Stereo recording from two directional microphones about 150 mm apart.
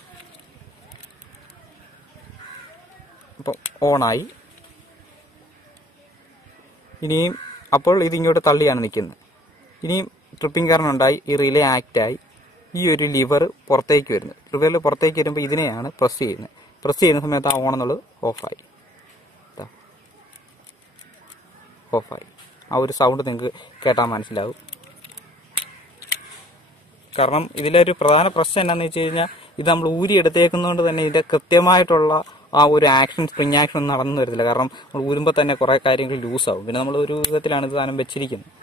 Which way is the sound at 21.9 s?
25° left (ahead or behind).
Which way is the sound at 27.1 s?
40° left (ahead or behind).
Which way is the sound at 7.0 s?
25° left (ahead or behind).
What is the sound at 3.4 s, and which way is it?
Speech, 25° left (ahead or behind).